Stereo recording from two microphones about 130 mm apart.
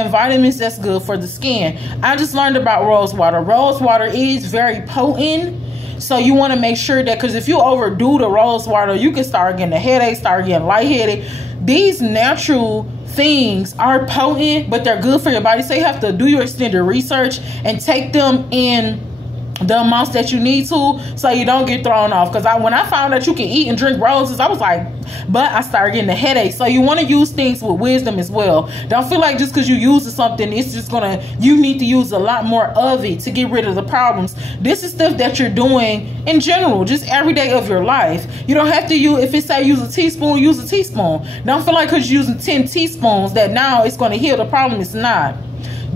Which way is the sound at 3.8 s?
60° right (ahead or behind).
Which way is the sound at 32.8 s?
60° right (ahead or behind).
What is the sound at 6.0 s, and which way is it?
A woman's voice, 60° right (ahead or behind).